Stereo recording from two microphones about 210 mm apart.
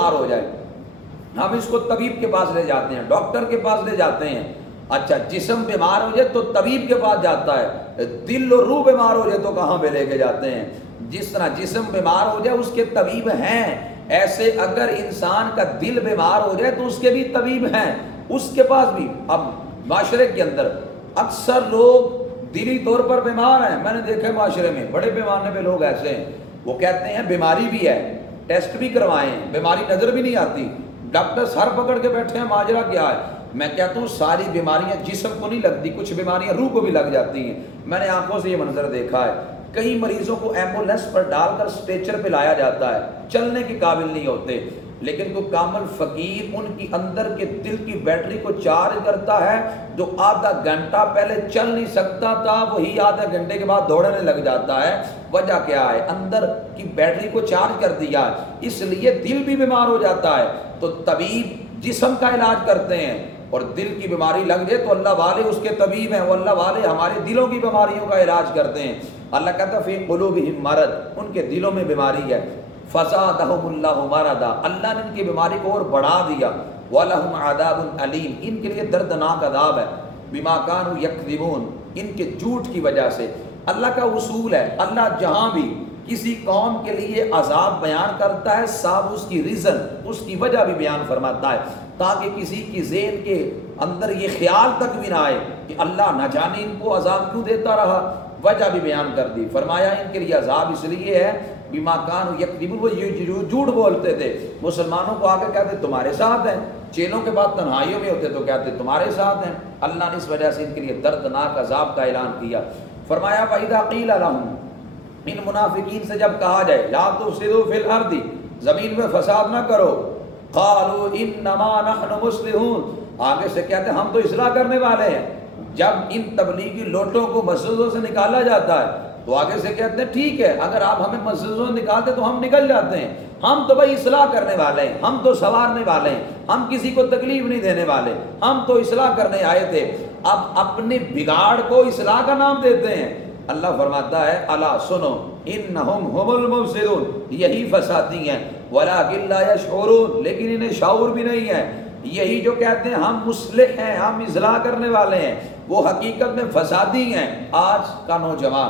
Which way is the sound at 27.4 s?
15° left (ahead or behind).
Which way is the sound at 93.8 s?
15° left (ahead or behind).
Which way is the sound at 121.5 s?
15° left (ahead or behind).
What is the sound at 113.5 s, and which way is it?
A man's voice, 20° left (ahead or behind).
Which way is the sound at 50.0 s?
20° left (ahead or behind).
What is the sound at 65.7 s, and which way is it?
Speech, 20° left (ahead or behind).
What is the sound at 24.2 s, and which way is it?
A man's voice, 15° left (ahead or behind).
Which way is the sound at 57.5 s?
20° left (ahead or behind).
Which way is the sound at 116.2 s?
15° left (ahead or behind).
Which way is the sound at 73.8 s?
15° left (ahead or behind).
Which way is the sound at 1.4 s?
15° left (ahead or behind).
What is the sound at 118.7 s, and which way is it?
A man's voice, 15° left (ahead or behind).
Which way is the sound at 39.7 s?
15° left (ahead or behind).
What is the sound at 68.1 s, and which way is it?
Speech, 20° left (ahead or behind).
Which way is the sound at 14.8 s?
15° left (ahead or behind).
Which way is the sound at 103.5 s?
20° left (ahead or behind).